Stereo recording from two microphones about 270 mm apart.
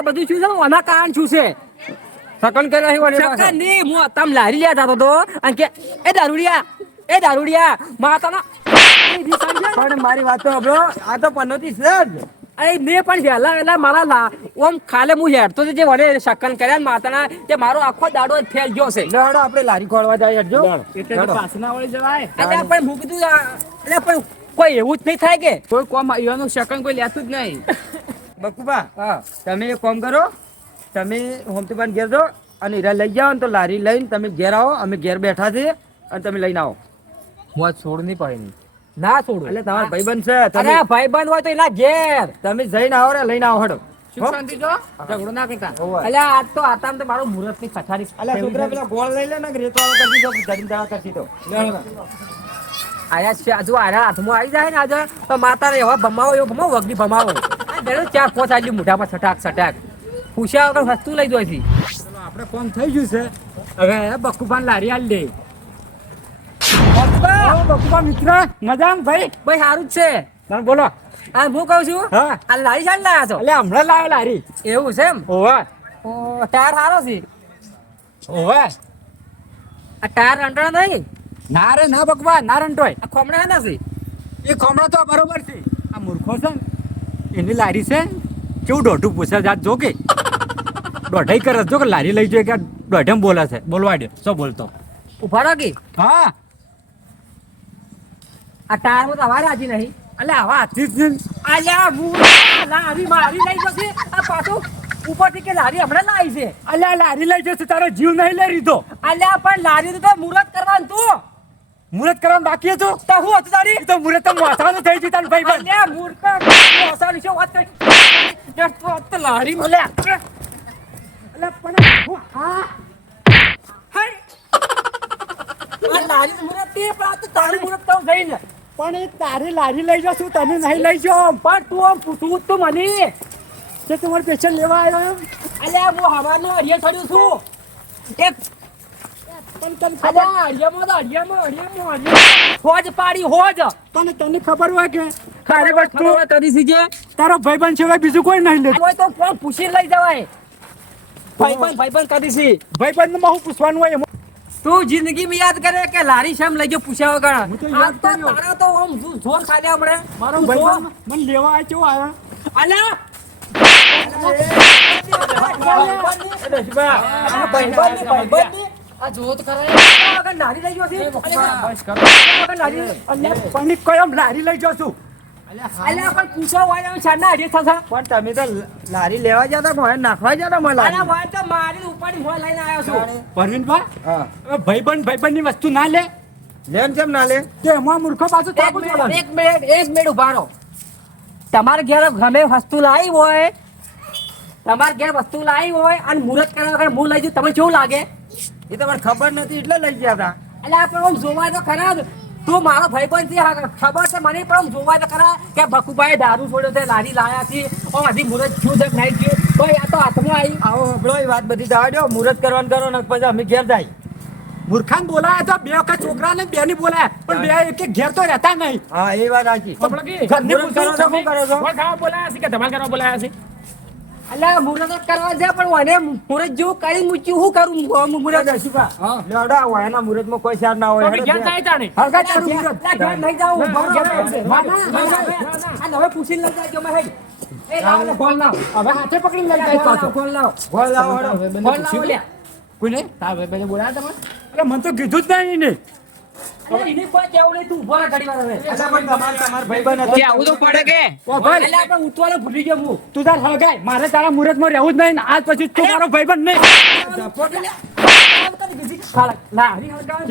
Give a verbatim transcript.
બધું શું છે ઓના કારણ શું છે સકન કે નહીં ઓને સકન ની મો તમ લારી લે જાતો તો અને કે એ દારૂડિયા એ દારૂડિયા માતાના પણ મારી વાત તો બ્રો આ તો પનોતી છે અરે મે પણ વેલા વેલા મારા લા ઓમ ખાલે હું હેડતો જે વડે સકન કર્યા માતાના તે મારો આખો દાડો ફેલ ગયો છે લેડો આપણે લારી ખોળવા જાય હેડજો એટલે પાસના વળી જવાય એટલે પણ હું કીધું એટલે પણ કોઈ એવું જ નહીં થાય કે કોઈ કોમ ઈવાનું સકન કોઈ લેતું જ નહીં બકુબા હા તમે એક કામ કરો તમે હોમતીબાન ઘેર જો અને હીરા લઈ જાઓ તો લારી લઈને તમે ઘેર આવો અમે ઘેર બેઠા છીએ અને તમે લઈને આવો હું આજ છોડ નહીં પાડી ના છોડું એટલે તમારા ભાઈબંધ છે અરે ભાઈબંધ હોય તો એના ઘેર તમે જઈને આવો રે લઈને આવો હડો શાંતિ જો ઝઘડો ના કરતા એટલે આજ તો આતામ તો મારો મુહૂર્ત ની પછાડી એટલે છોકરા પેલા ગોળ લઈ લે ને રેતવાળો કરી દીધો જડીને દવા કરતી તો આયા છે આજુ આરા હાથમાં આવી જાય ને આજે તો માતાને એવા ભમાવો એવો ભમાવો વગડી ભમાવો આ ચાર પોચ આટલી મોઢામાં છટાક છટાક પૂછ્યા વગર વસ્તુ લઈ દો છી આપણે કોમ થઈ ગયું છે હવે બકુબાન લારી આલ દે બકુબા મિત્ર મજામ ભાઈ ભાઈ સારું જ છે તમે બોલો આ હું કહું છું હા આ લારી ચાલ લાયા છો એટલે હમણાં લાવ્યો લારી એવું છે એમ ઓવે ઓ ટાયર સારો છે ઓવે આ ટાયર રંટણ નહીં ના રે ના બકુબા ના રંટોય આ ખોમણા ના છે એ ખોમણા તો બરોબર છે આ મૂર્ખો છે એની લારી છે કેવું દોઢું પૂછે જાત જો કે દોઢાઈ કરે જો કે લારી લઈ જોઈએ કે દોઢેમ બોલે છે બોલવા દે શું બોલતો ઉભા રહો કે હા આ ટાયરમાં તો હવા રાજી નહીં એટલે હવા હાથી જ અલ્યા લારી મારી લઈ જશે આ પાછું ઉપરથી કે લારી હમણાં લાવી છે અલ્યા લારી લઈ જશે તારો જીવ નહીં લઈ લીધો અલ્યા પણ લારી તો મુહૂર્ત કરવાનું તું મુહૂર્ત કરવાનું બાકી હતું તો હું હતું તારી તો મુહૂર્ત તો મોસાનું થઈ ગયું તારું ભાઈ ભાઈ અલ્યા મુહૂર્ત મોસાનું છે વાત કરી તો લારી બોલે અલ્યા પણ હા હાય આ લારી મુહૂર્ત તે પણ તો તારી મુહૂર્ત તો ગઈ ને પણ એ તારી લારી લઈ જાઉં તને નહીં લઈ જાઉં પણ તું આમ પૂછવું તો મને કે તમારે પેશન લેવા આવ્યો એમ અલ્યા હું હવાનો હરિયા છોડ્યું છું એક પણ તને ખબર હરિયામાં તો હરિયામાં હરિયામાં હરિયામાં હોજ પાડી હોજ તને તને ખબર હોય કે ખાલી વસ્તુ કરી સીજે તારો ભાઈબંધ છે બીજું કોઈ નહીં લે કોઈ તો કોણ પૂછી લઈ જવાય ભાઈબંધ ભાઈબંધ કરી સી ભાઈબંધ માં હું પૂછવાનું હોય તું જિંદગી માં યાદ કરે કે લારી શામ લઈ ગયો પૂછ્યા વગર આ તો તારા તો આમ જોર ખાલી હમણે મારો ભાઈ મને લેવા આ કેવો આયા અલ્યા આ જોત કરે વગર લારી લઈ ગયો છે બસ કરો વગર લારી અલ્યા પણ કયો લારી લઈ ગયો છું અલ્યા પણ પૂછો હોય એમ છાના હજી થસા પણ તમે તો લારી લેવા જતા મોય નાખવા જતા મને અલ્યા મોય તો મારી ઉપાડી મોય લઈને આવ્યો છું પરવીનભાઈ હા ભાઈબંધ ભાઈબંધ ની વસ્તુ ના લે લેમ કેમ ના લે કે એમાં મૂર્ખો પાછો તાપો જોડો એક મિનિટ એક મિનિટ ઉભા રહો તમાર ઘેર ગમે વસ્તુ લાવી હોય તમાર ઘેર વસ્તુ લાવી હોય અને મુહૂર્ત કરવા વગર હું લઈ જઉં તમને કેવું લાગે એ તો મને ખબર નથી એટલે લઈ ગયા હતા અલ્યા પણ આમ જોવા તો ખરા તું મારો ભાઈબંધ છે ખબર છે મને પણ જોવા તો ખરા કે બકુભાઈ દારૂ છોડ્યો છે લારી લાયા છે ઓ હજી મુહૂર્ત થયું છે નહીં થયું ભાઈ આ તો હાથમાં આવી આવો હબળો એ વાત બધી જવા દો મુહૂર્ત કરવાનું કરો ને પછી અમે ઘેર જાય મૂર્ખાન બોલાયા તો બે વખત છોકરાને બે ની બોલાયા પણ બે એક એક ઘેર તો રહેતા નહીં હા એ વાત સાચી ઘરની પૂછવાનું શું કરો છો કોણ ખાવા બોલાયા છે કે ધમાલ કરવા બોલાયા છે અલ્યા મુહૂર્ત કરવા છે પણ મને મુહૂર્ત જેવું કરી મૂક્યું શું કરું મુહૂર્ત દશીપા હા લેડા હોય એના મુહૂર્તમાં કોઈ સાર ના હોય તો ઘેર જાય તાણી હરગા તારું મુહૂર્ત ઘેર નહીં જાવ આ હવે પૂછીને લઈ જાજો મે હે એ લાવ ફોન લાવ હવે હાથે પકડીને લઈ જાય પાછો ફોન લાવ ફોન લાવ ફોન લાવ લે કોને તા ભાઈ બોલાયા તમે અરે મને તો કીધું જ નહીં ને અરે ઇને કોઈ કેવું નહીં તું ઉભો રહે ઘડી વાર હવે અલા પણ તમાર તમાર ભાઈબંધ હતો કે આવું તો પડે કે ઓ ભાઈ અલા પણ ઉતવાલો ભૂલી ગયો હું તું તાર હગાય મારે તારા મુહૂર્ત માં રહેવું જ નહીં આજ પછી તું મારો ભાઈબંધ નહીં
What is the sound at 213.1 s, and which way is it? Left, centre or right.
Speech, centre.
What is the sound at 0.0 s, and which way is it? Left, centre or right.
Speech, centre.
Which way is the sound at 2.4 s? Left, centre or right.
Centre.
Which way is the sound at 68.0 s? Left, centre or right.
Centre.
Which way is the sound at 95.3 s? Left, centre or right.
Centre.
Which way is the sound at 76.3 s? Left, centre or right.
Centre.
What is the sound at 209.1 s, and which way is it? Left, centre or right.
Speech, left.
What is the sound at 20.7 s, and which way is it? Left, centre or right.
Speech, centre.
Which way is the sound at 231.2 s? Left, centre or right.
Centre.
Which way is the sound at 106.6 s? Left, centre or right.
Centre.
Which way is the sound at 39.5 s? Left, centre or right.
Centre.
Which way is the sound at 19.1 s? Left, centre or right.
Centre.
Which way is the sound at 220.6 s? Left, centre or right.
Centre.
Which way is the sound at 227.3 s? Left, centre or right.
Centre.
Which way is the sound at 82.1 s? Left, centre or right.
Centre.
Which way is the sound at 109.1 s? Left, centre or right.
Centre.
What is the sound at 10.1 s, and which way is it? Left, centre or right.
Speech, centre.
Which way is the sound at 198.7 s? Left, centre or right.
Centre.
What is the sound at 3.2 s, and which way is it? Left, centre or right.
A man's voice, right.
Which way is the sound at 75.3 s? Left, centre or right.
Centre.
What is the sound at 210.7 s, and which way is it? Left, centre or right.
Speech, centre.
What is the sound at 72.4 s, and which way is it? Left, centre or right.
A woman's voice, centre.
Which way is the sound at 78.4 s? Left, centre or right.
Centre.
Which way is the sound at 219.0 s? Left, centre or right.
Centre.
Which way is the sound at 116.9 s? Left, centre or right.
Centre.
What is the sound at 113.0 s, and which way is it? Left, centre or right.
Whip, centre.